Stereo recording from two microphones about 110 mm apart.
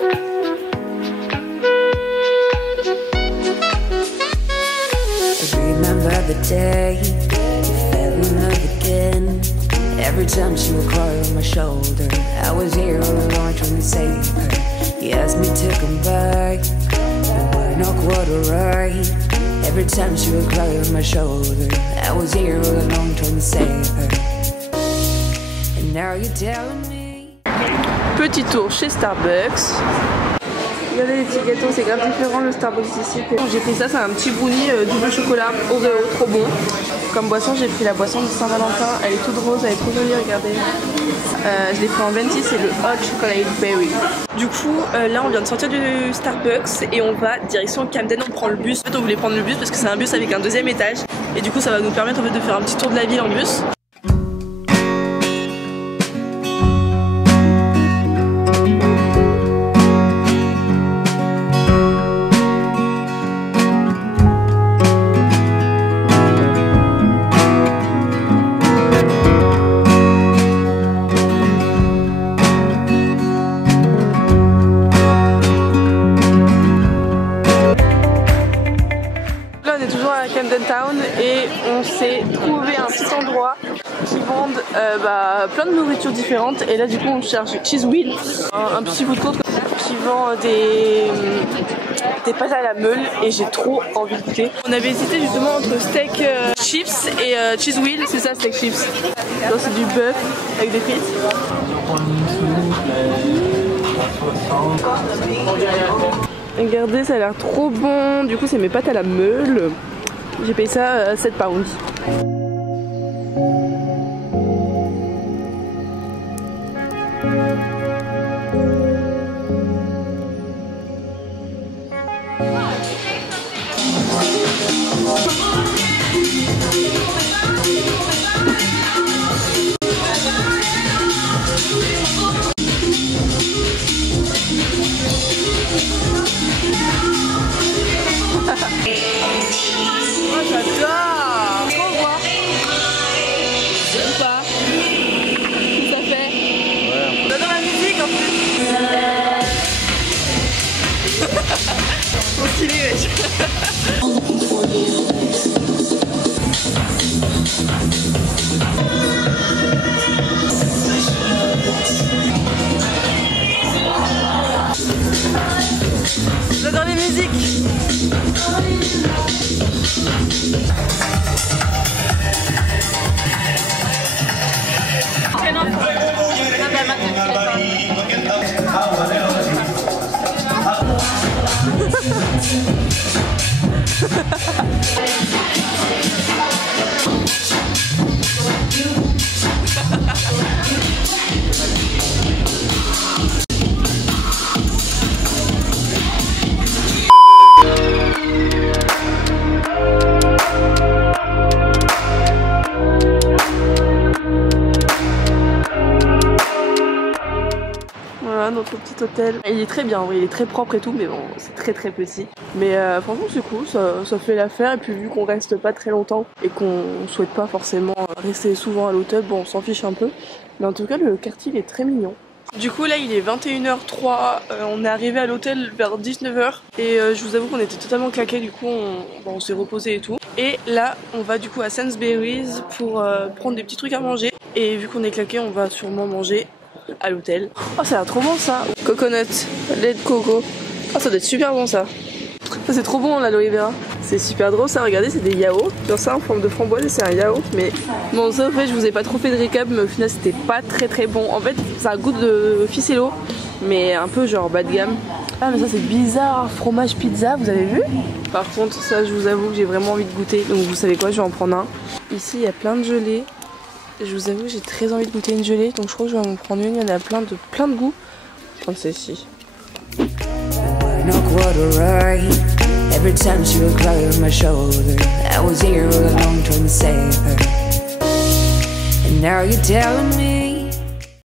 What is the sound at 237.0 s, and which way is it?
Speech, 5° left (ahead or behind).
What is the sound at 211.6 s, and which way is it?
Speech, 5° right (ahead or behind).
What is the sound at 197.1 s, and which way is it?
Beep, centre (ahead or behind).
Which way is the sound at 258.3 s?
5° right (ahead or behind).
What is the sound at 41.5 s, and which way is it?
Speech, centre (ahead or behind).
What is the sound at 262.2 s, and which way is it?
Speech, 5° right (ahead or behind).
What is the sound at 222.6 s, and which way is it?
Speech, 5° left (ahead or behind).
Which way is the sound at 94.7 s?
Centre (ahead or behind).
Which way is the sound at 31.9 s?
10° right (ahead or behind).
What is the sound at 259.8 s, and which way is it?
Speech, 10° right (ahead or behind).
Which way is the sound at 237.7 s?
15° right (ahead or behind).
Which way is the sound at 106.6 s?
15° right (ahead or behind).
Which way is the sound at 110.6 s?
20° right (ahead or behind).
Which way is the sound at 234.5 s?
10° left (ahead or behind).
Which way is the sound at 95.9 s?
15° left (ahead or behind).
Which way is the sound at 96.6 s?
Centre (ahead or behind).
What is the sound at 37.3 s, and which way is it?
Speech, 5° right (ahead or behind).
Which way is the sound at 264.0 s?
Centre (ahead or behind).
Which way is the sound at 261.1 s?
Centre (ahead or behind).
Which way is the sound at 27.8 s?
5° right (ahead or behind).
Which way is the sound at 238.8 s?
Centre (ahead or behind).